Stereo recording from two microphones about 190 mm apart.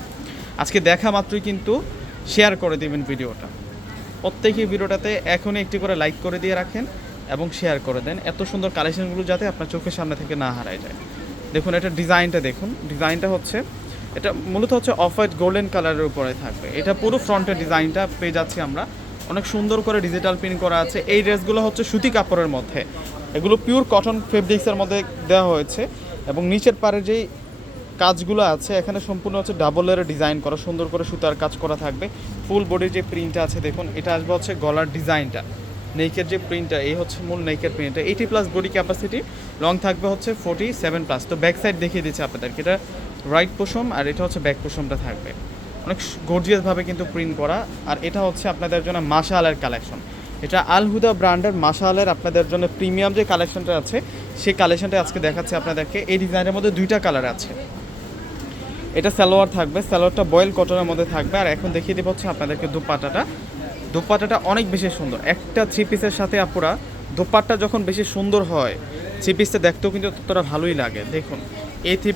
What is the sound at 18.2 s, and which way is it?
Speech, centre (ahead or behind).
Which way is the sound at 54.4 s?
5° right (ahead or behind).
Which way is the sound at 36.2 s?
Centre (ahead or behind).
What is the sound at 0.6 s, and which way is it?
Speech, centre (ahead or behind).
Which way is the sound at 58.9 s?
10° right (ahead or behind).